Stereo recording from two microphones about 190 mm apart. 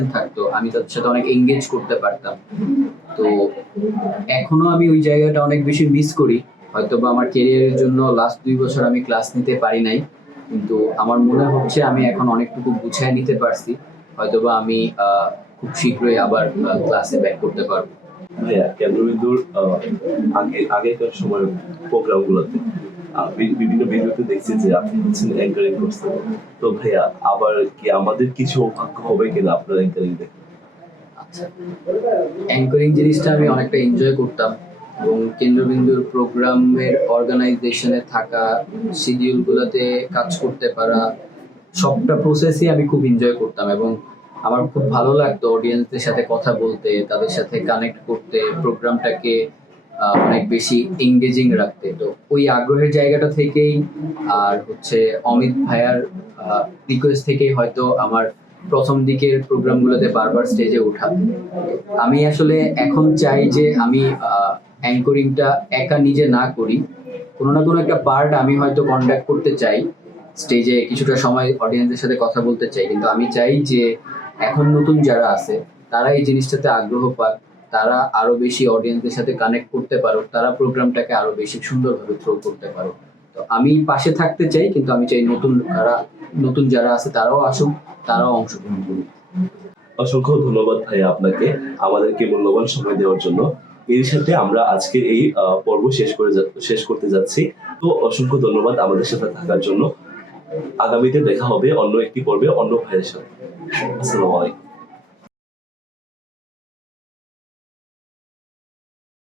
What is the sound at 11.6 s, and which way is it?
Speech, 15° left (ahead or behind).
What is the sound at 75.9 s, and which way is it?
Speech, 15° left (ahead or behind).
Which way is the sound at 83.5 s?
15° left (ahead or behind).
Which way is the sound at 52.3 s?
15° left (ahead or behind).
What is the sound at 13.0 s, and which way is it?
Speech, 15° left (ahead or behind).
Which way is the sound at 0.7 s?
15° left (ahead or behind).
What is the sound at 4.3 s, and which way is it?
Speech, 15° left (ahead or behind).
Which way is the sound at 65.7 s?
15° left (ahead or behind).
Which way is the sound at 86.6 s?
15° left (ahead or behind).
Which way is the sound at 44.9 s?
15° left (ahead or behind).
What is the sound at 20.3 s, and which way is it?
A man's voice, 15° right (ahead or behind).